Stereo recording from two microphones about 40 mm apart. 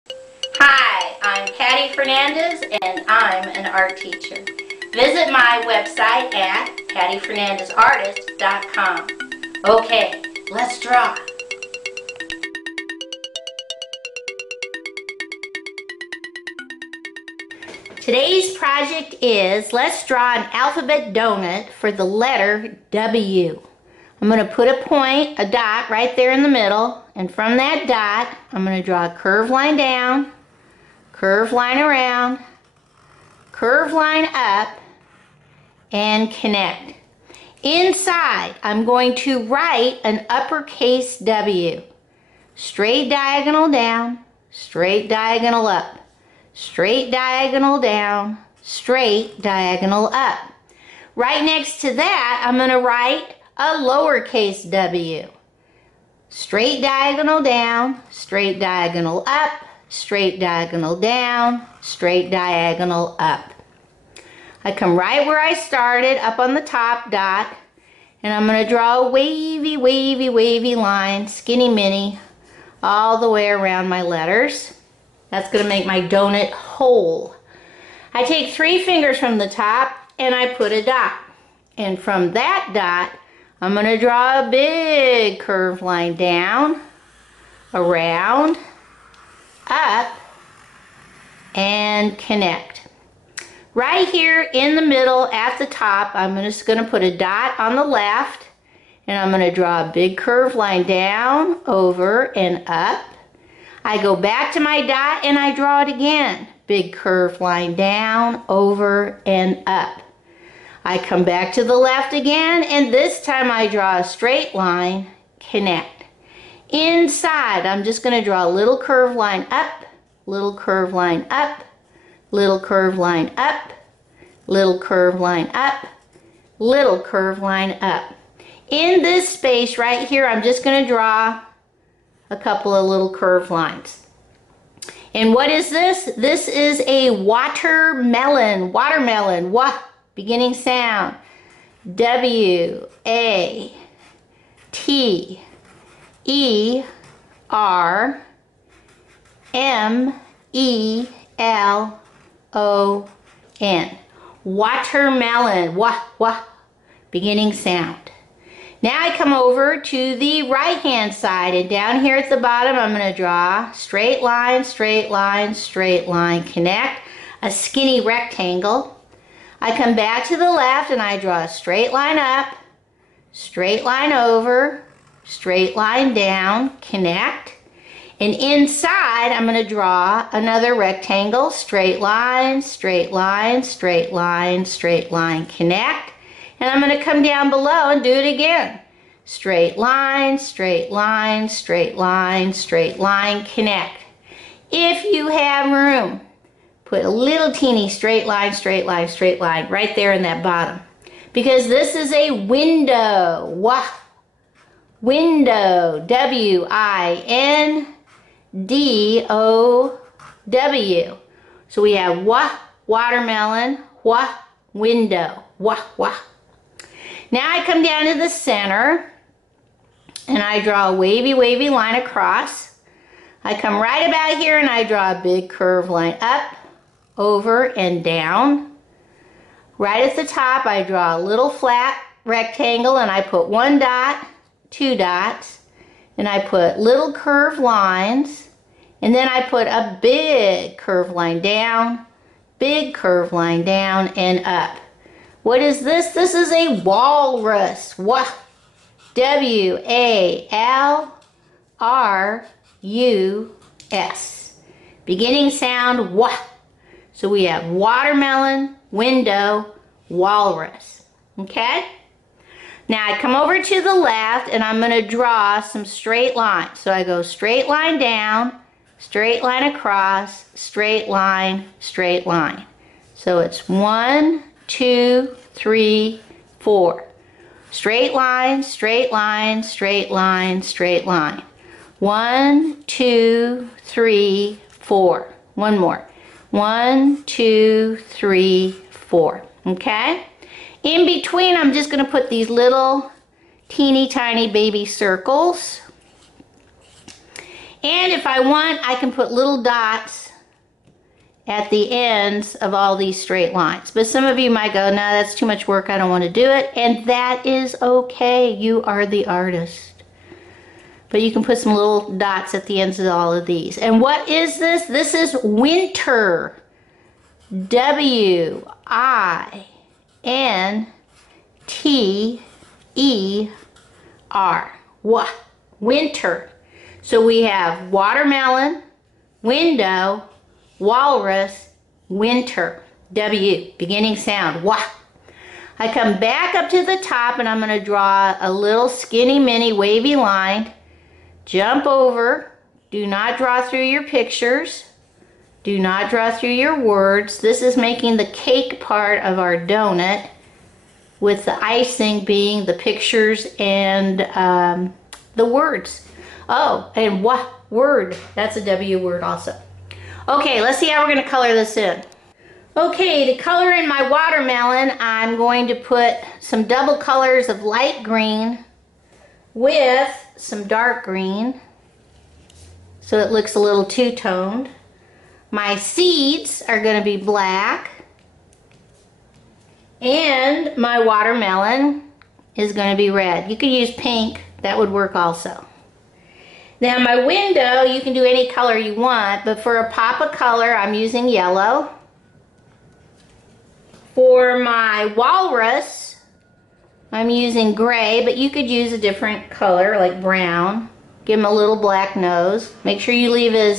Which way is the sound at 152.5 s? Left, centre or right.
Left.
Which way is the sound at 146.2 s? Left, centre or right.
Left.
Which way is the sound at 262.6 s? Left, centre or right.
Left.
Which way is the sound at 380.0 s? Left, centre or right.
Left.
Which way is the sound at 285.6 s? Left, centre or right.
Left.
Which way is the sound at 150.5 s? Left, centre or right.
Left.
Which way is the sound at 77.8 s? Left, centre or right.
Left.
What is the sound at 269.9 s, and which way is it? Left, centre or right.
Speech, left.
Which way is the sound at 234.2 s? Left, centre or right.
Left.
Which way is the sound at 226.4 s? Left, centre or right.
Centre.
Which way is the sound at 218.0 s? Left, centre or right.
Left.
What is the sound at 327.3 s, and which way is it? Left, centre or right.
A woman's voice, left.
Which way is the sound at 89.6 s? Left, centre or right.
Left.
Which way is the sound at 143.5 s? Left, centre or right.
Left.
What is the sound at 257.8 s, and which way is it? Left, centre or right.
A woman's voice, left.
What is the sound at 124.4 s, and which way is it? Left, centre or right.
A woman's voice, left.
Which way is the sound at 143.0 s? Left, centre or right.
Left.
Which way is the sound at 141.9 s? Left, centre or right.
Left.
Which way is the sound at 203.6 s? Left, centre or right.
Left.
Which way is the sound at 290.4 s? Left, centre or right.
Left.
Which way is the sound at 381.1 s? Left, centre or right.
Left.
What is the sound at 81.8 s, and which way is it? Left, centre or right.
A woman's voice, left.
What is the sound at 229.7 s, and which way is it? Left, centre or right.
A woman's voice, left.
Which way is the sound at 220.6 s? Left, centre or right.
Left.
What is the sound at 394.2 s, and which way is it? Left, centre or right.
A woman's voice, left.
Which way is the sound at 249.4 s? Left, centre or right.
Left.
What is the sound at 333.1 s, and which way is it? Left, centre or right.
Speech, left.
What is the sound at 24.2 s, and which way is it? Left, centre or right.
Speech, left.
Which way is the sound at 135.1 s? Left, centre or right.
Left.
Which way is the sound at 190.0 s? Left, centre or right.
Left.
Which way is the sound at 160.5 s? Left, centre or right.
Left.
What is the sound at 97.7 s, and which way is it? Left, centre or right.
A woman's voice, left.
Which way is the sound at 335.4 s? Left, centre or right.
Left.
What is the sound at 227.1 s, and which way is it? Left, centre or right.
Speech, left.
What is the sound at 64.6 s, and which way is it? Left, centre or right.
A woman's voice, left.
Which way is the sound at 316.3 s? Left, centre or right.
Centre.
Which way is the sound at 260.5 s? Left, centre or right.
Centre.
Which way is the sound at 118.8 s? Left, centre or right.
Left.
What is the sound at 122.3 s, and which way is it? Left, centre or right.
A woman's voice, left.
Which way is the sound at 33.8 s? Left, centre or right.
Left.